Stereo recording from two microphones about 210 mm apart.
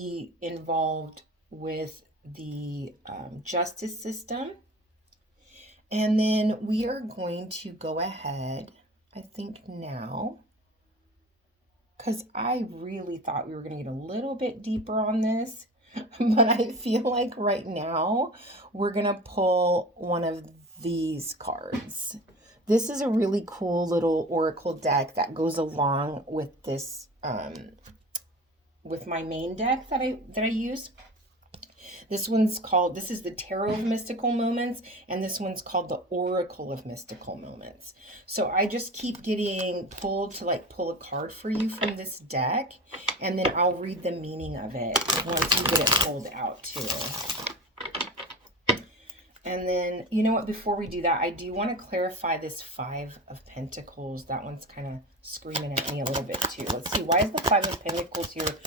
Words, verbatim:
be involved with the um, justice system. And then we are going to go ahead, I think now, because I really thought we were going to get a little bit deeper on this, but I feel like right now we're going to pull one of these cards. This is a really cool little oracle deck that goes along with this, um, with my main deck that I that I use. This one's called, this is the Tarot of Mystical Moments, and this one's called the Oracle of Mystical Moments. So I just keep getting pulled to like pull a card for you from this deck, and then I'll read the meaning of it once you get it pulled out too. And then, you know what, before we do that, I do want to clarify this Five of Pentacles. That one's kind of screaming at me a little bit too. Let's see, why is the Five of Pentacles here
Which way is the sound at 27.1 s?
35° right (ahead or behind).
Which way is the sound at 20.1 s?
30° right (ahead or behind).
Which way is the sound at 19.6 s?
30° right (ahead or behind).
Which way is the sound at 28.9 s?
30° right (ahead or behind).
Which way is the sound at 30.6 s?
40° right (ahead or behind).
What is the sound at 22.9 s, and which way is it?
Speech, 5° right (ahead or behind).